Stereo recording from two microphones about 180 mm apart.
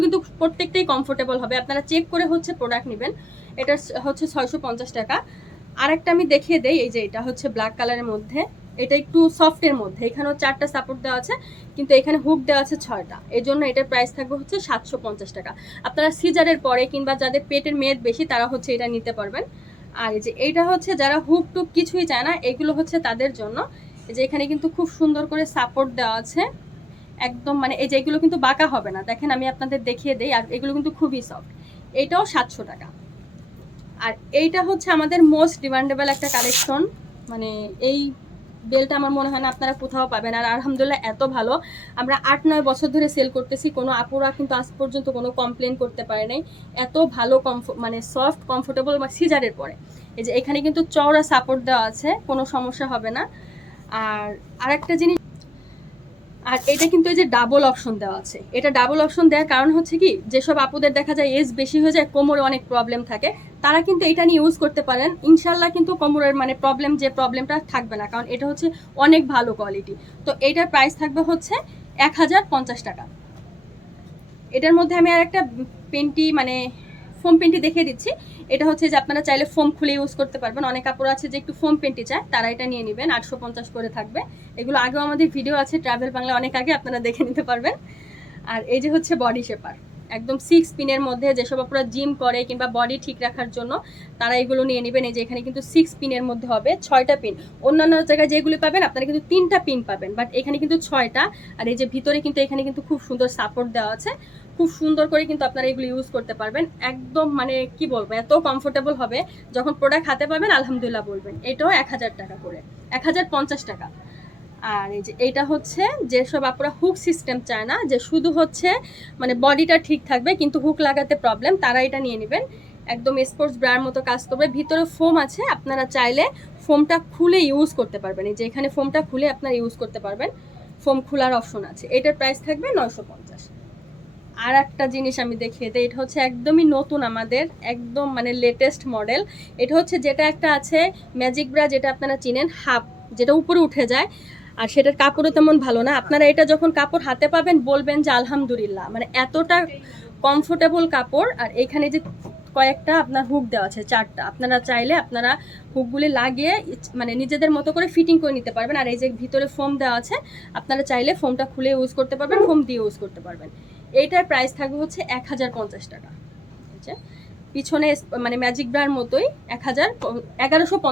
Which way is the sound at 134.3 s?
Centre (ahead or behind).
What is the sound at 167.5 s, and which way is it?
A woman's voice, centre (ahead or behind).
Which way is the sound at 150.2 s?
Centre (ahead or behind).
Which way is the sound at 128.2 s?
Centre (ahead or behind).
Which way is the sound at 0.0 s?
Centre (ahead or behind).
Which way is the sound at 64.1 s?
15° right (ahead or behind).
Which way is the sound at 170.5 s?
15° right (ahead or behind).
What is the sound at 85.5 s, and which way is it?
A woman's voice, 5° left (ahead or behind).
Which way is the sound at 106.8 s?
5° right (ahead or behind).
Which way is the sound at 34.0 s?
5° right (ahead or behind).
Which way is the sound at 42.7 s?
20° right (ahead or behind).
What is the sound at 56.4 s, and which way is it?
A woman's voice, 5° left (ahead or behind).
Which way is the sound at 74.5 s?
5° left (ahead or behind).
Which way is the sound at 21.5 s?
Centre (ahead or behind).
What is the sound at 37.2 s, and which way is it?
A woman's voice, 25° left (ahead or behind).